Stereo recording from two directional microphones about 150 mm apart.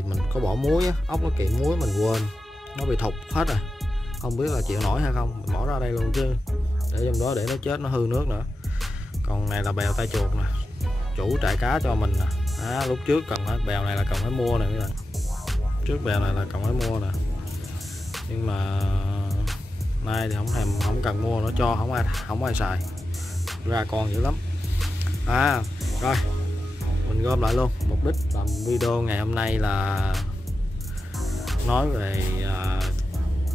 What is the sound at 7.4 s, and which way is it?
A man's voice, centre (ahead or behind).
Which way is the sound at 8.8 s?
Centre (ahead or behind).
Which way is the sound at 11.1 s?
Centre (ahead or behind).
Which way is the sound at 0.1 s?
Centre (ahead or behind).